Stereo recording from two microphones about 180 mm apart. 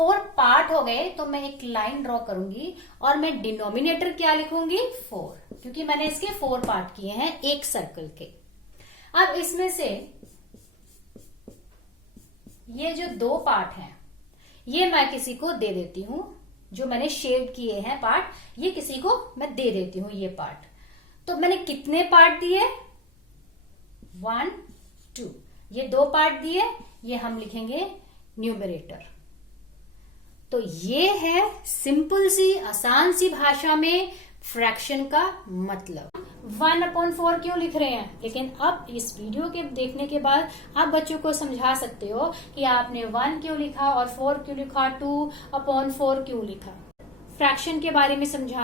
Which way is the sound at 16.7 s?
35° left (ahead or behind).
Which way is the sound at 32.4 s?
40° left (ahead or behind).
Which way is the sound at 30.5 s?
35° left (ahead or behind).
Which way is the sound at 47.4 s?
35° left (ahead or behind).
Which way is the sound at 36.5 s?
20° left (ahead or behind).